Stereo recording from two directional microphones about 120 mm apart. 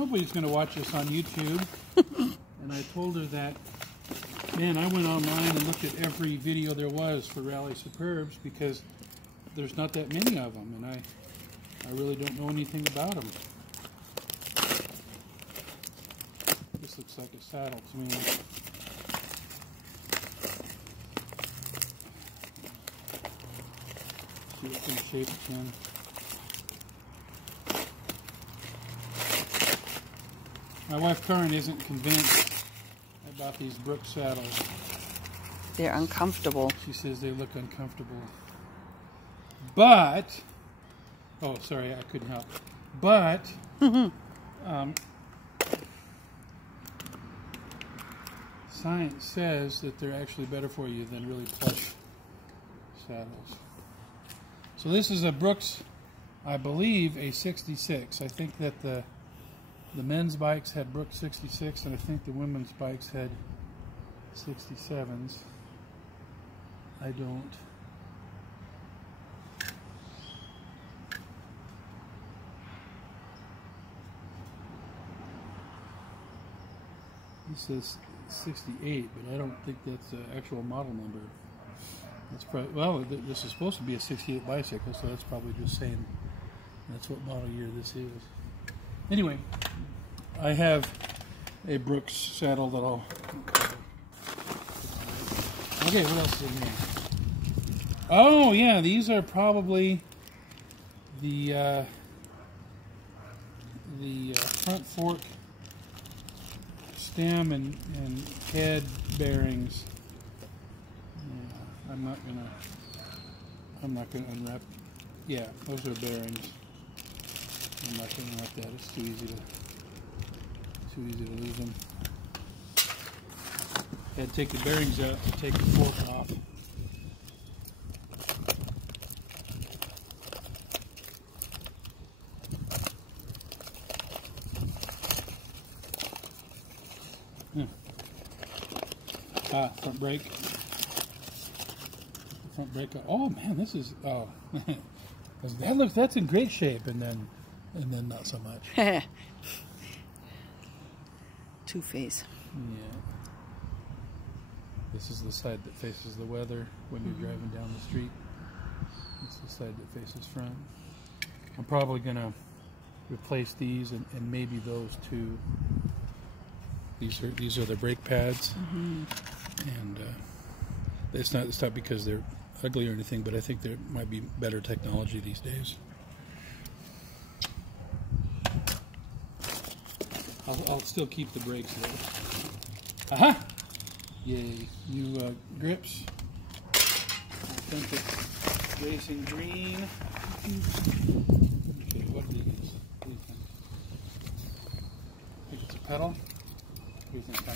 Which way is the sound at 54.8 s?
40° right (ahead or behind).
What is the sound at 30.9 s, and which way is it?
Speech, 35° right (ahead or behind).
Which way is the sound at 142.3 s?
50° right (ahead or behind).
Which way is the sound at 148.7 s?
Centre (ahead or behind).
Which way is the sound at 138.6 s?
15° right (ahead or behind).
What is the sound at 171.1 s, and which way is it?
Speech, 90° right.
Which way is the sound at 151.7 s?
5° right (ahead or behind).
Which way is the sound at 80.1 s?
5° right (ahead or behind).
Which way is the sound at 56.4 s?
25° right (ahead or behind).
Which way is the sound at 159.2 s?
25° right (ahead or behind).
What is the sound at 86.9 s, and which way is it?
Speech, 20° right (ahead or behind).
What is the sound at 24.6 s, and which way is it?
Speech, 15° right (ahead or behind).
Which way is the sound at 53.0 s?
25° right (ahead or behind).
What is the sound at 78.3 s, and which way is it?
Speech, 15° right (ahead or behind).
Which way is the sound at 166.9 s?
50° right (ahead or behind).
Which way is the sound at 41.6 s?
30° right (ahead or behind).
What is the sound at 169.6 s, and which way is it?
Speech, 90° right.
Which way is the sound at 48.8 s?
25° right (ahead or behind).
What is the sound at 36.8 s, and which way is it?
Speech, 30° right (ahead or behind).